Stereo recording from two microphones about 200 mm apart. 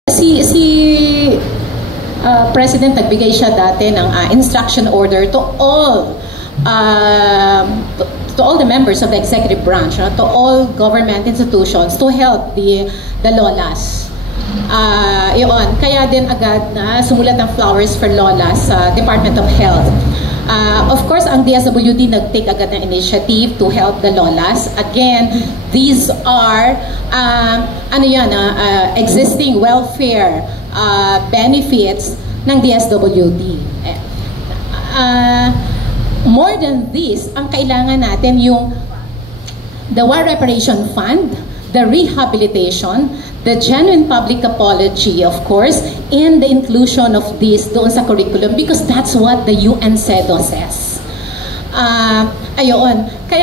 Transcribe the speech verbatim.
Si, si uh, President nagbigay siya dati ng uh, instruction order to all uh, to, to all the members of the executive branch, uh, to all government institutions to help the the lolas. Uh, yun, kaya din agad na sumulat ng Flowers for Lolas sa uh, Department of Health. Uh, of course, ang D S W D nag-take agad ng initiative to help the lolas. Again, these are uh, ano yan, uh, uh, existing welfare uh, benefits ng D S W D. Uh, more than this, ang kailangan natin yung the War Reparation Fund, the rehabilitation, the genuine public apology, of course, and the inclusion of this doon sa curriculum because that's what the U N C E D O says. Uh, ayun. Kaya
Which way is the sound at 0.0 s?
60° right (ahead or behind).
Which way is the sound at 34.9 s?
55° right (ahead or behind).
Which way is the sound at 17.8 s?
55° right (ahead or behind).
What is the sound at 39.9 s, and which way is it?
A woman's voice, 55° right (ahead or behind).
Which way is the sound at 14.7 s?
55° right (ahead or behind).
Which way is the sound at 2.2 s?
55° right (ahead or behind).